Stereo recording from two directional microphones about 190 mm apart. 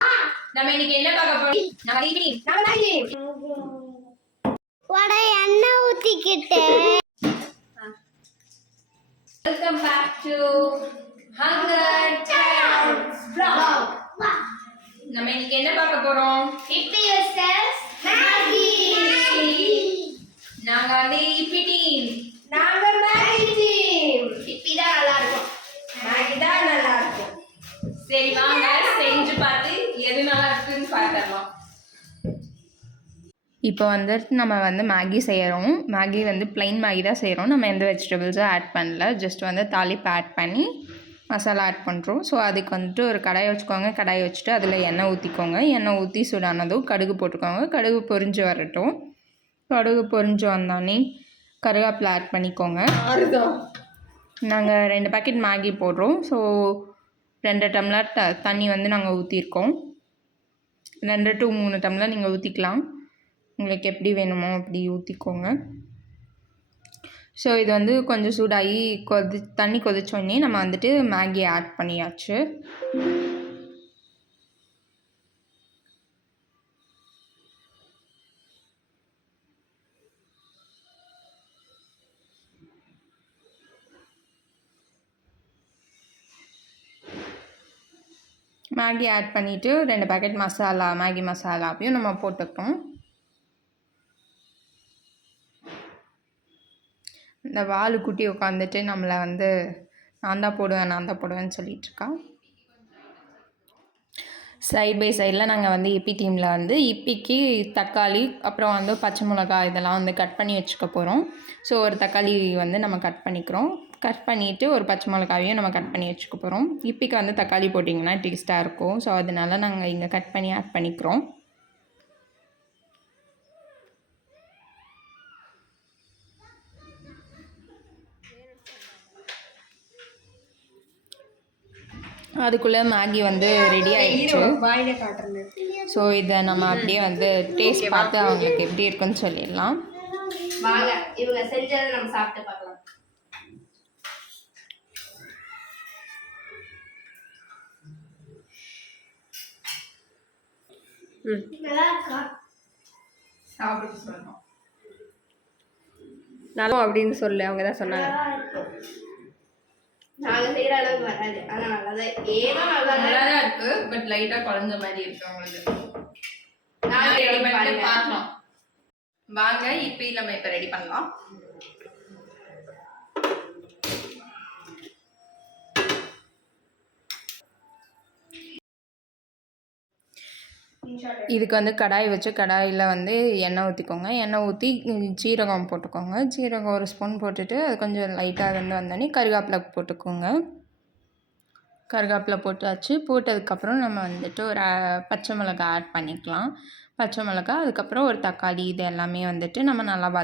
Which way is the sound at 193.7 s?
15° right (ahead or behind).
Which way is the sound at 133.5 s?
30° right (ahead or behind).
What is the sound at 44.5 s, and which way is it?
Speech, 20° right (ahead or behind).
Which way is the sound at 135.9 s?
30° right (ahead or behind).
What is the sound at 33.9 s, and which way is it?
A woman's voice, 15° right (ahead or behind).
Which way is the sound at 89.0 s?
25° right (ahead or behind).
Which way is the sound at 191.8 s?
25° right (ahead or behind).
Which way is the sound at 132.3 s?
30° right (ahead or behind).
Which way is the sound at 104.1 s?
35° right (ahead or behind).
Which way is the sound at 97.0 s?
20° right (ahead or behind).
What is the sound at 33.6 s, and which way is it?
A woman's voice, 25° right (ahead or behind).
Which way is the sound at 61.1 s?
15° right (ahead or behind).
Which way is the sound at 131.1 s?
35° right (ahead or behind).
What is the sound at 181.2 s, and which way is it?
A woman's voice, 25° right (ahead or behind).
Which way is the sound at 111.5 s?
35° right (ahead or behind).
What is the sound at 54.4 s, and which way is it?
A woman's voice, 10° right (ahead or behind).